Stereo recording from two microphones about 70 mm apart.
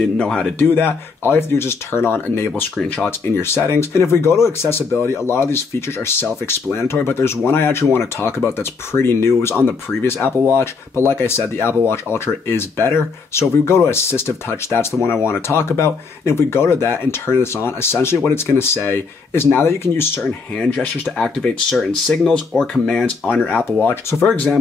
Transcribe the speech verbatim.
didn't know how to do that, all you have to do is just turn on enable screenshots in your settings. And if we go to accessibility, a lot of these features are self-explanatory, but there's one I actually want to talk about that's pretty new. It was on the previous Apple Watch, but like I said, the Apple Watch Ultra is better. So if we go to assistive touch, that's the one I want to talk about. And if we go to that and turn this on, essentially what it's going to say is now that you can use certain hand gestures to activate certain signals or commands on your Apple Watch. So for example,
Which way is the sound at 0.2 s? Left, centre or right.
Centre.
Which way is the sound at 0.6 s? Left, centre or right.
Left.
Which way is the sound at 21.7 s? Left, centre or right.
Centre.